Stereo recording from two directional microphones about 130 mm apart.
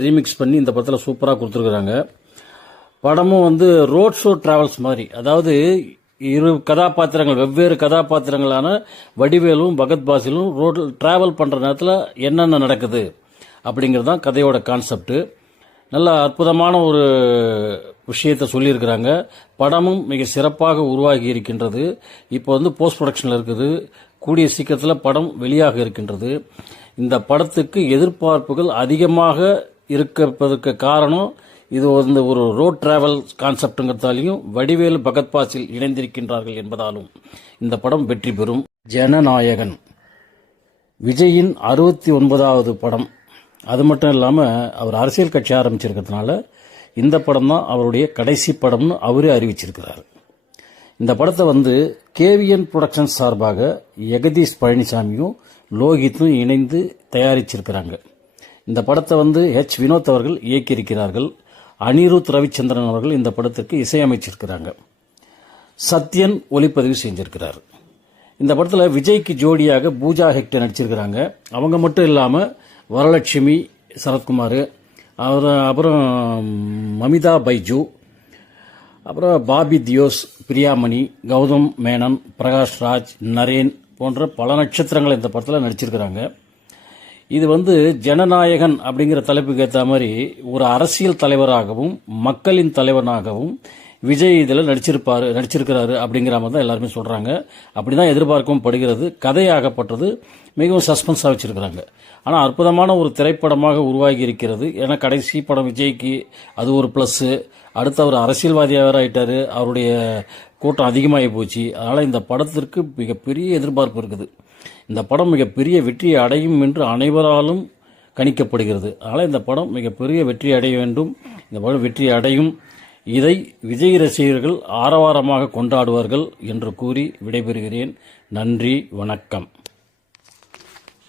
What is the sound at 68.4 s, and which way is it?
A man's voice, 15° left (ahead or behind).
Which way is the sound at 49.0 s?
20° left (ahead or behind).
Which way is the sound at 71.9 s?
15° left (ahead or behind).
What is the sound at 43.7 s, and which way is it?
Speech, 20° left (ahead or behind).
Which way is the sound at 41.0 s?
30° left (ahead or behind).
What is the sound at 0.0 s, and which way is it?
Speech, 10° left (ahead or behind).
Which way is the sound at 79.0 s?
20° left (ahead or behind).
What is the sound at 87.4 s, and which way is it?
A man's voice, 15° left (ahead or behind).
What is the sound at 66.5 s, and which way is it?
Mantra, 15° left (ahead or behind).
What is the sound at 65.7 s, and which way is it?
A man's voice, 30° left (ahead or behind).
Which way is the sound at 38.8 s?
30° left (ahead or behind).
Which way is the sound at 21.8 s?
10° left (ahead or behind).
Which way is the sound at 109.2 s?
15° left (ahead or behind).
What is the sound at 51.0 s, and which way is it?
Speech, 25° left (ahead or behind).